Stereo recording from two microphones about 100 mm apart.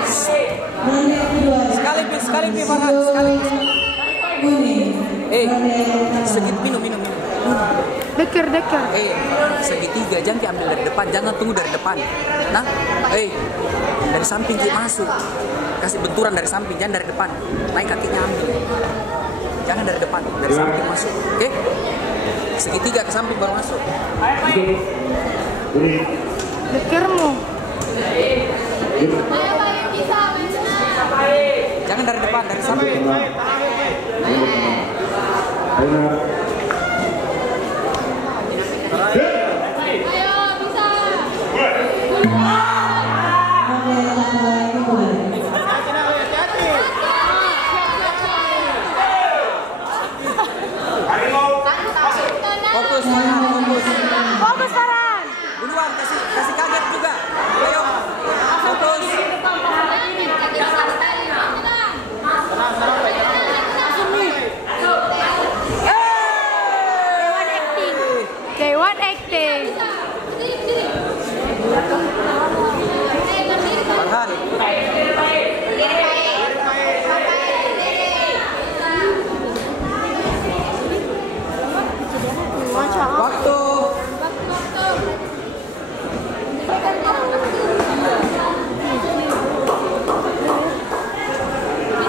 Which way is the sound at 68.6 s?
20° left (ahead or behind).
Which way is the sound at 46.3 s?
40° right (ahead or behind).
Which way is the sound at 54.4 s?
25° left (ahead or behind).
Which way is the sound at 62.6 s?
40° right (ahead or behind).